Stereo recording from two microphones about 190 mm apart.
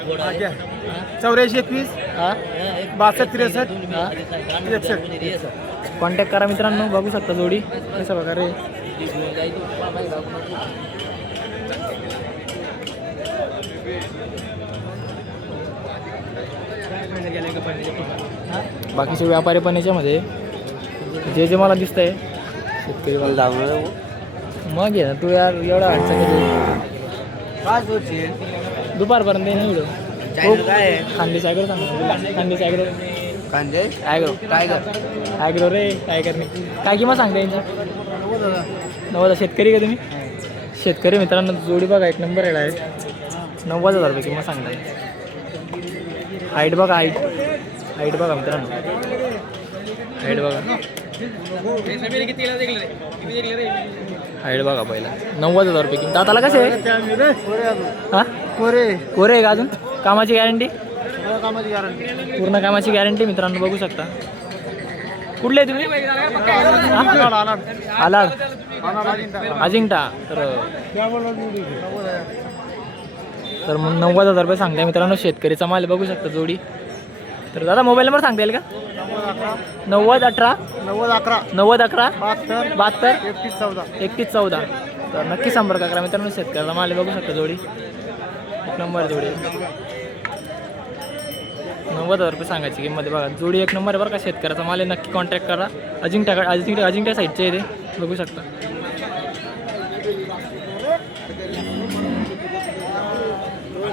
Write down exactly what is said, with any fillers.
चौऱ्याऐंशी एकवीस बासष्ट त्रेसष्ट एकसष्ट. कॉन्टॅक्ट करा मित्रांनो. बघू शकता जोडी कशा प्रकारे. बाकीचे व्यापारी पण याच्यामध्ये जे जे मला दिसतंय शेतकरी मला दाम मग ये ना तू यार एवढा दुपारपर्यंत नाही काय खानदेश ॲग्रो सांग. Khandesh agro Khandesh agro tiger agro रे टायगर नाही. काय किंमत सांगता यांची? नव्वद. शेतकरी का तुम्ही? शेतकरी मित्रांनो. जोडी बघा एक नंबर रेट आहे. नव्वद हजार रुपये किंमत सांगताय. हाईट बघा. हाईट हाईट बघा मित्रांनो. हाईट बघा. हाईट बघा पहिला. नव्वद हजार रुपये किंमत. दाताला कसे आहे? हां कोरे कोरे आहे का अजून? कामाची गॅरंटी? कामाची गॅरंटी पूर्ण कामाची गॅरंटी मित्रांनो. बघू शकता. कुठले तुम्ही? आलाड अजिंठा. तर तर मग नव्वद हजार रुपये सांगताय मित्रांनो. शेतकरीचा माल बघू शकता जोडी. तर दादा मोबाईल नंबर सांगता येईल का? नव्वद अठरा नव्वद अकरा नव्वद अकरा बहात्तर बहात्तर एकतीस चौदा एकतीस चौदा. तर नक्की संपर्क करा मित्रांनो. शेतकऱ्याचा माल बघू शकता जोडी. एक नंबर जोडी. नव्वद हजार रुपये सांगायची किंमत बघा. जोडी एक नंबर आहे बरं का. शेतकऱ्याचा माल आहे. नक्की कॉन्टॅक्ट करा. अजिंठा अजिंठा अजिंठा साईडचे आहे ते बघू शकता.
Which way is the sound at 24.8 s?
10° left (ahead or behind).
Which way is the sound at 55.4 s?
25° left (ahead or behind).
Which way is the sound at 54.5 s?
10° left (ahead or behind).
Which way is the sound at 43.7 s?
10° left (ahead or behind).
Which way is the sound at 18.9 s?
20° left (ahead or behind).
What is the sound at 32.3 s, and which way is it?
Speech, 35° left (ahead or behind).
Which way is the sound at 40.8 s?
10° left (ahead or behind).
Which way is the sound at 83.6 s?
10° left (ahead or behind).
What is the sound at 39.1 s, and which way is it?
Speech, 30° left (ahead or behind).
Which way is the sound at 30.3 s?
40° left (ahead or behind).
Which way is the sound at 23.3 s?
30° right (ahead or behind).